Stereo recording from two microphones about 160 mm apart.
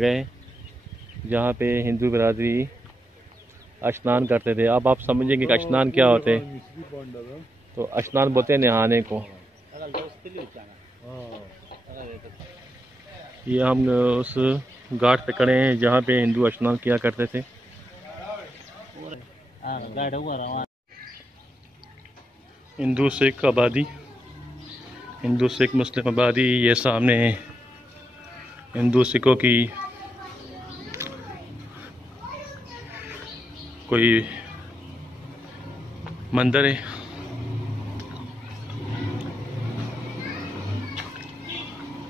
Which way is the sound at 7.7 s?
15° right (ahead or behind).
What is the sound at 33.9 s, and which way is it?
Speech, 10° right (ahead or behind).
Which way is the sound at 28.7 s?
10° right (ahead or behind).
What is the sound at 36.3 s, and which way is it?
Speech, 5° right (ahead or behind).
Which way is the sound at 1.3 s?
10° right (ahead or behind).